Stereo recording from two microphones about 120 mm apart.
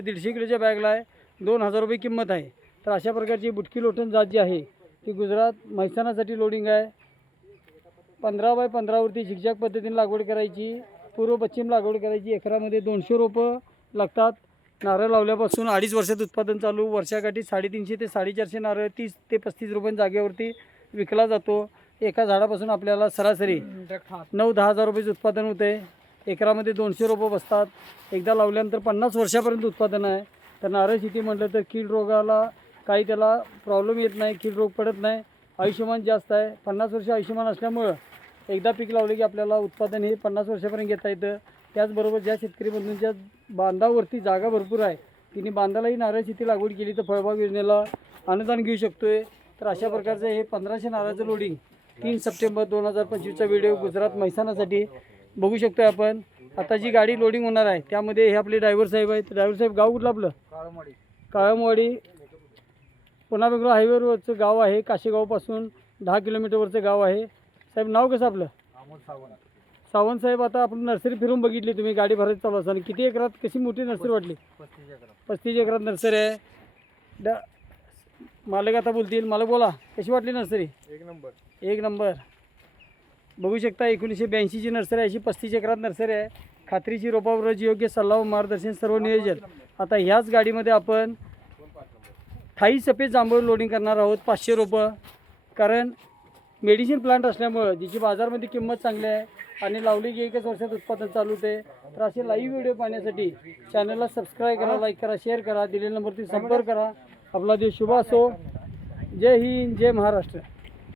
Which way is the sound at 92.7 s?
10° left (ahead or behind).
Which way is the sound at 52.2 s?
Centre (ahead or behind).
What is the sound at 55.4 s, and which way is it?
Speech, centre (ahead or behind).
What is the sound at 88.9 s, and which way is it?
Speech, 15° left (ahead or behind).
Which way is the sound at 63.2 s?
20° left (ahead or behind).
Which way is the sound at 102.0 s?
30° left (ahead or behind).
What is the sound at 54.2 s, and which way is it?
Speech, 25° left (ahead or behind).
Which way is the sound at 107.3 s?
50° left (ahead or behind).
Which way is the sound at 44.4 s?
30° left (ahead or behind).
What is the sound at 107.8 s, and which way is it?
Speech, 30° left (ahead or behind).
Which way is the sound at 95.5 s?
20° left (ahead or behind).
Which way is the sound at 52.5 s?
15° left (ahead or behind).